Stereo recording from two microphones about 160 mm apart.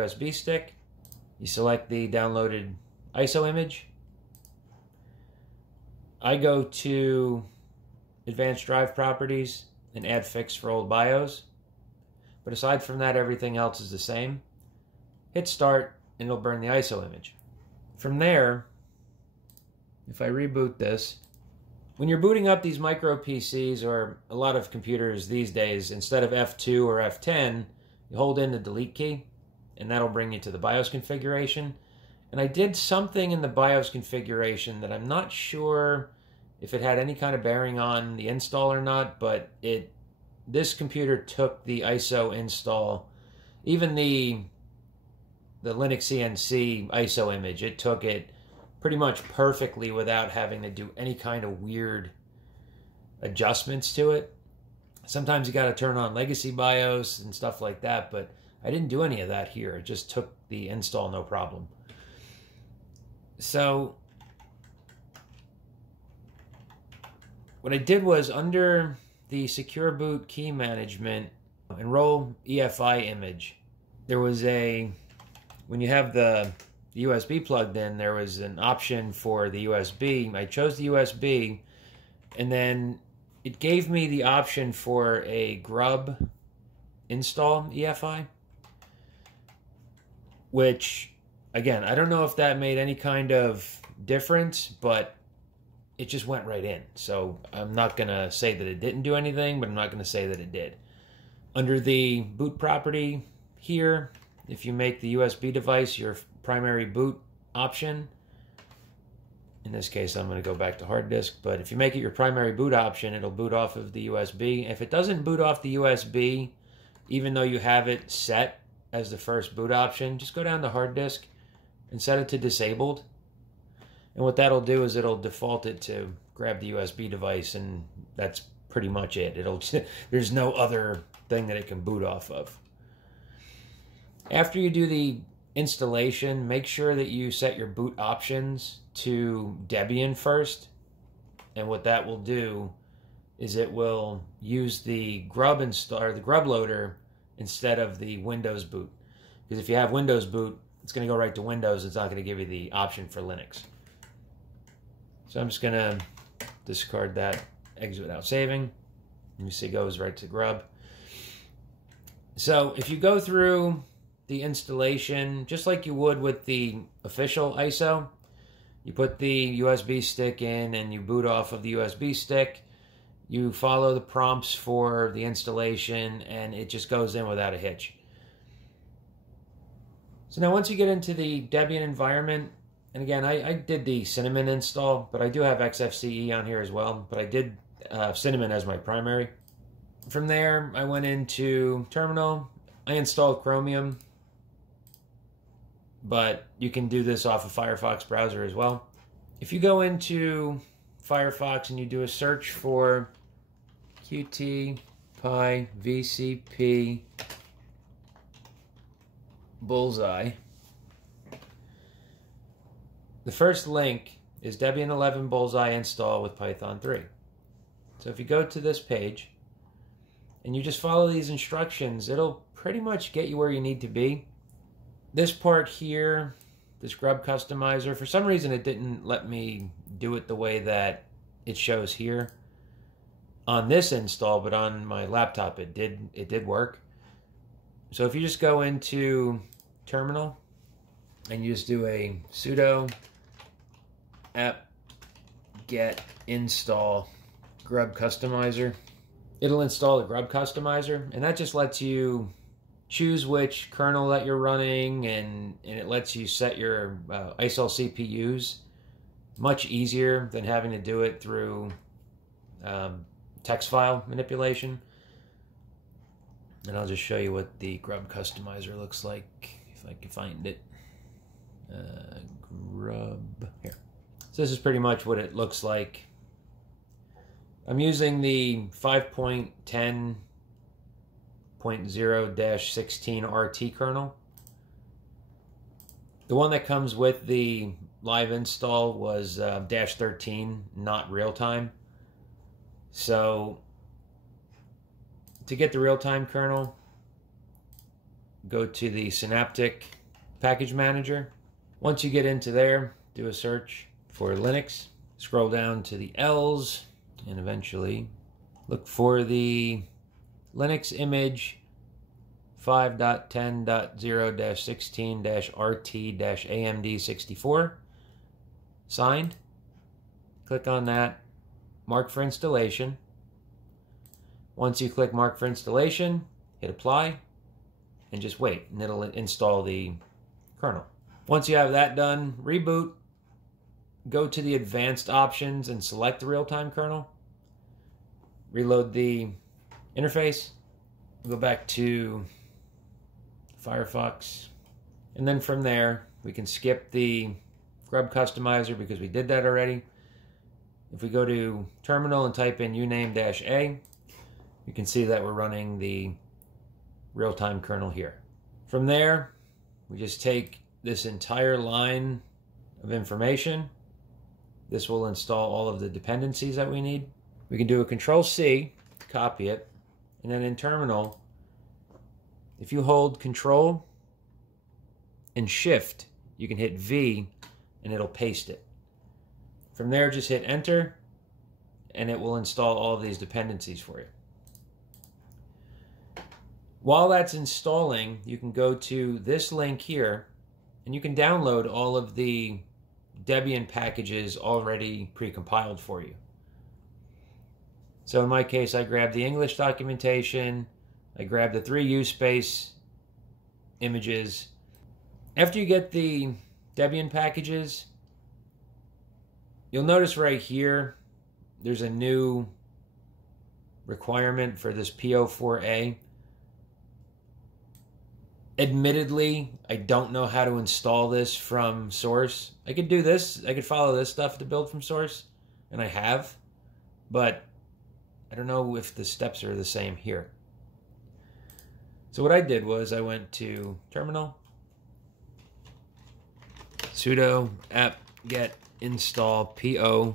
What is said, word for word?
U S B stick. You select the downloaded I S O image. I go to Advanced Drive Properties and add fix for old BIOS. But aside from that, everything else is the same. Hit start and it'll burn the I S O image. From there, if I reboot this, when you're booting up these micro P Cs or a lot of computers these days, instead of F two or F ten, you hold in the delete key and that'll bring you to the BIOS configuration. And I did something in the BIOS configuration that I'm not sure if it had any kind of bearing on the install or not, but it this computer took the I S O install, even the the Linux C N C I S O image, it took it pretty much perfectly without having to do any kind of weird adjustments to it. Sometimes you got to turn on legacy BIOS and stuff like that, but I didn't do any of that here. It just took the install no problem. So what I did was, under the Secure Boot Key Management, enroll E F I image, there was a, when you have the U S B plugged in, there was an option for the U S B. I chose the U S B, and then it gave me the option for a grub install E F I, which, again, I don't know if that made any kind of difference, but it just went right in. So I'm not going to say that it didn't do anything, but I'm not going to say that it did. Under the boot property here, if you make the U S B device your primary boot option, in this case I'm going to go back to hard disk, but if you make it your primary boot option, it'll boot off of the U S B. If it doesn't boot off the U S B, even though you have it set as the first boot option, just go down to hard disk and set it to disabled. And what that'll do is it'll default it to grab the U S B device, and that's pretty much it. It'll there's no other thing that it can boot off of. After you do the installation, make sure that you set your boot options to Debian first. And what that will do is it will use the grub install or the grub loader instead of the Windows boot. Because if you have Windows boot, it's going to go right to Windows. It's not going to give you the option for Linux. So I'm just going to discard that, exit without saving. You see it goes right to grub. So if you go through the installation just like you would with the official I S O, you put the U S B stick in and you boot off of the U S B stick. You follow the prompts for the installation and it just goes in without a hitch. So now once you get into the Debian environment, and again, I, I did the Cinnamon install, but I do have X F C E on here as well, but I did uh, Cinnamon as my primary. From there, I went into Terminal. I installed Chromium, but you can do this off of Firefox browser as well. If you go into Firefox and you do a search for Qt Py V C P Bullseye, the first link is Debian eleven Bullseye install with Python three. So if you go to this page and you just follow these instructions, it'll pretty much get you where you need to be. This part here, this grub customizer, for some reason it didn't let me do it the way that it shows here on this install, but on my laptop it did it did work. So if you just go into terminal and you just do a sudo apt-get install grub customizer, it'll install the grub customizer, and that just lets you choose which kernel that you're running, and, and it lets you set your uh, I S O C P Us much easier than having to do it through um, text file manipulation. And I'll just show you what the grub customizer looks like if I can find it. Uh, grub here. So this is pretty much what it looks like. I'm using the five point ten point zero dash sixteen R T kernel. The one that comes with the live install was uh, dash thirteen, not real time. So to get the real-time kernel, go to the Synaptic Package Manager. Once you get into there, do a search for Linux. Scroll down to the L's and eventually look for the Linux image five point ten point zero dash sixteen dash R T dash A M D sixty-four. Signed. Click on that. Mark for installation. Once you click mark for installation, hit apply, and just wait, and it'll install the kernel. Once you have that done, reboot, go to the advanced options and select the real-time kernel. Reload the interface, go back to Firefox, and then from there, we can skip the grub customizer because we did that already. If we go to terminal and type in uname-a, you can see that we're running the real-time kernel here. From there, we just take this entire line of information. This will install all of the dependencies that we need. We can do a control C, copy it, and then in terminal, if you hold control and shift, you can hit V and it'll paste it. From there, just hit enter and it will install all of these dependencies for you. While that's installing, you can go to this link here and you can download all of the Debian packages already pre-compiled for you. So in my case, I grabbed the English documentation, I grabbed the three U space images. After you get the Debian packages, you'll notice right here, there's a new requirement for this P O four A. Admittedly, I don't know how to install this from source. I could do this, I could follow this stuff to build from source, and I have, but I don't know if the steps are the same here. So what I did was I went to terminal, sudo apt-get install po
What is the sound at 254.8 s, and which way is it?
Speech, 40° right (ahead or behind).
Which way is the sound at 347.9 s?
45° right (ahead or behind).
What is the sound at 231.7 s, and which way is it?
Speech, 40° right (ahead or behind).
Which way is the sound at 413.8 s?
45° right (ahead or behind).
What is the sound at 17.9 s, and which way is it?
Speech, 50° right (ahead or behind).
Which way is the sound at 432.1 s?
45° right (ahead or behind).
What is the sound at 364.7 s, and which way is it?
Speech, 35° right (ahead or behind).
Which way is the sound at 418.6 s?
35° right (ahead or behind).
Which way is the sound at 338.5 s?
40° right (ahead or behind).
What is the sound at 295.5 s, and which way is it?
Speech, 45° right (ahead or behind).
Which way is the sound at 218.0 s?
45° right (ahead or behind).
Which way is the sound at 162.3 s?
40° right (ahead or behind).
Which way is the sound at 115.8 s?
40° right (ahead or behind).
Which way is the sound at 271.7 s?
50° right (ahead or behind).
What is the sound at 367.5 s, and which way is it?
Speech, 50° right (ahead or behind).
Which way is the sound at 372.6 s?
45° right (ahead or behind).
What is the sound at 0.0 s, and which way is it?
Speech, 40° right (ahead or behind).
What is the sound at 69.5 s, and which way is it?
Speech, 50° right (ahead or behind).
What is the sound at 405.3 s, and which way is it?
Speech, 45° right (ahead or behind).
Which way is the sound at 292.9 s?
40° right (ahead or behind).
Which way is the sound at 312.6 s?
35° right (ahead or behind).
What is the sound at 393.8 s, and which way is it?
Speech, 40° right (ahead or behind).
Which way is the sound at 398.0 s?
45° right (ahead or behind).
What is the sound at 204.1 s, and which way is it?
Speech, 85° right.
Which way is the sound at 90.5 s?
50° right (ahead or behind).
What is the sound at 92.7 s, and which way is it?
Speech, 45° right (ahead or behind).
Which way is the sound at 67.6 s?
45° right (ahead or behind).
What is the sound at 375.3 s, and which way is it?
Speech, 60° right (ahead or behind).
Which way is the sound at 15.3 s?
40° right (ahead or behind).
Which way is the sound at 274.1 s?
40° right (ahead or behind).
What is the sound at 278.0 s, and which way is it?
Speech, 40° right (ahead or behind).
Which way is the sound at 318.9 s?
40° right (ahead or behind).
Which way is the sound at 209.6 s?
80° right.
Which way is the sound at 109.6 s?
45° right (ahead or behind).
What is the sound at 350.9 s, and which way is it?
Speech, 45° right (ahead or behind).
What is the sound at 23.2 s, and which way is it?
Speech, 30° right (ahead or behind).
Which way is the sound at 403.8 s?
45° right (ahead or behind).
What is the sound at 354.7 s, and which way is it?
Speech, 35° right (ahead or behind).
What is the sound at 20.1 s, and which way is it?
Speech, 90° right.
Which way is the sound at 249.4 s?
30° right (ahead or behind).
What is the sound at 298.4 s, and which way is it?
Speech, 45° right (ahead or behind).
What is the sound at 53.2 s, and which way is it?
Speech, 30° right (ahead or behind).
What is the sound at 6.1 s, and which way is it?
Speech, 40° right (ahead or behind).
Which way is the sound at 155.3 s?
45° right (ahead or behind).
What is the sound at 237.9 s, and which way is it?
Speech, 45° right (ahead or behind).